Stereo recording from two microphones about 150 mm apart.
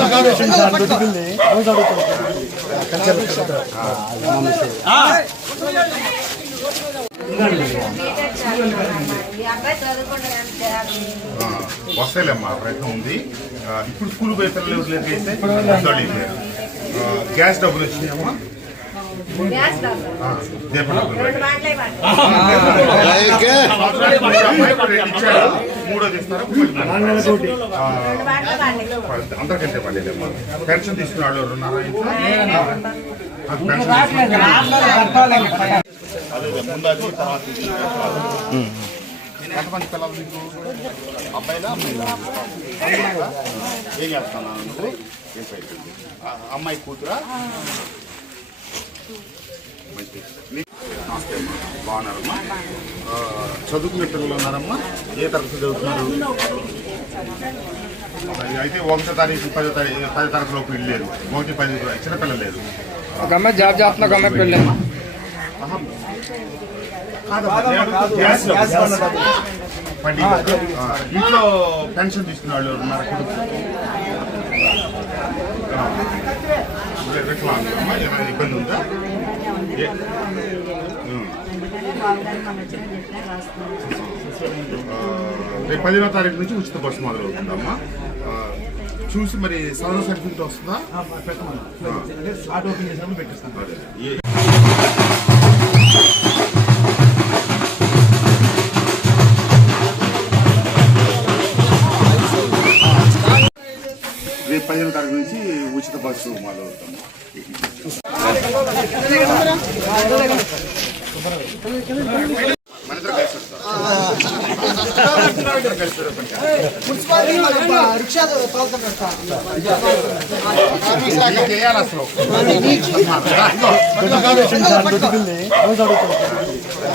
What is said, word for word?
వస్తాయిలేమ్మా ప్రయత్నం ఉంది. ఇప్పుడు స్కూల్ పోయే పిల్లలు అయితే గ్యాస్ డబ్బులు వచ్చినాయమ్మా. మూడోది ఇస్తారా? అందరికంటే పడలేదమ్మా. పెన్షన్ తీసుకున్న వాళ్ళు ఉన్నారా? ఎంతమంది పిల్లలు మీకు? అబ్బాయిలా అమ్మాయిలా? ఏం చేస్తాను? అమ్మాయి కూతురా? నమస్తే అమ్మా, బాగున్నారమ్మా? చదువుకునే పిల్లలు ఉన్నారమ్మా? ఏ తరగతి చదువుతున్నారు? అయితే ఒకటో తారీఖు పదో తారీఖు పదో తరగతిలోపు వెళ్ళలేరు. ఒకటి పది చిన్నపిల్లలు లేదు. ఒక అమ్మాయి జాబ్ చేస్తున్నా, ఒక అమ్మాయి పెళ్ళి. ఇంట్లో పెన్షన్ తీసుకునే వాళ్ళు ఉన్నారు. ఇబ్బంది ఉందా? రేపు పదిహేనో తారీఖు నుంచి ఉచిత బస్సు మొదలవుతుందమ్మా. చూసి మరి సదరణ సర్టిఫికెట్ వస్తుందా? రేపు పదిహేను తారీఖు నుంచి ఉచిత బస్సు మొదలవుతాము. చేయాలి అసలు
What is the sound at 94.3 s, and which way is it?
Music, 10° left (ahead or behind).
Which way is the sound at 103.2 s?
20° right (ahead or behind).